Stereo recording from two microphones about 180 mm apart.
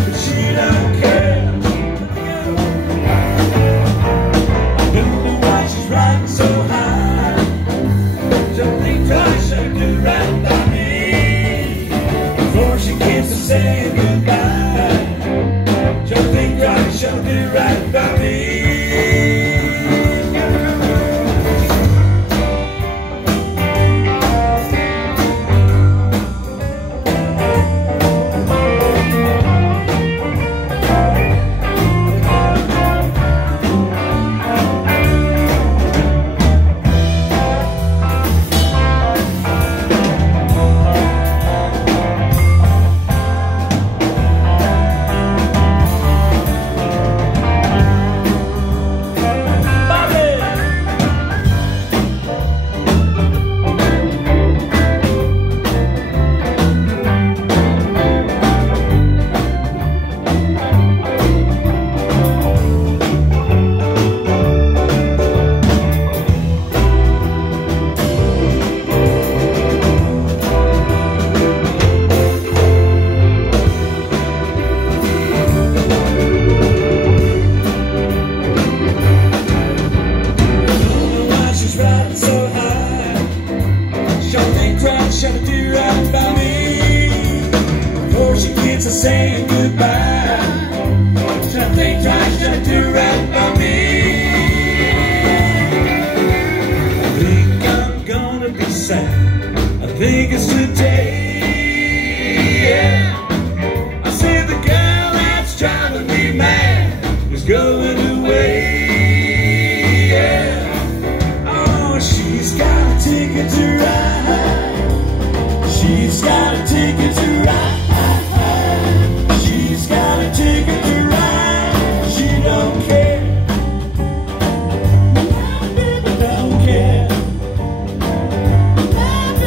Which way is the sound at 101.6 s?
70° left (ahead or behind).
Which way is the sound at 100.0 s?
70° left (ahead or behind).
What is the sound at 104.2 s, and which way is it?
Music, 65° left (ahead or behind).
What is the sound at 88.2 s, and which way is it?
Music, 60° left (ahead or behind).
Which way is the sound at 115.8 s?
50° left (ahead or behind).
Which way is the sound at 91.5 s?
60° left (ahead or behind).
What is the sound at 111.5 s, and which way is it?
Music, 65° left (ahead or behind).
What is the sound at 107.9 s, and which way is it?
Music, 70° left (ahead or behind).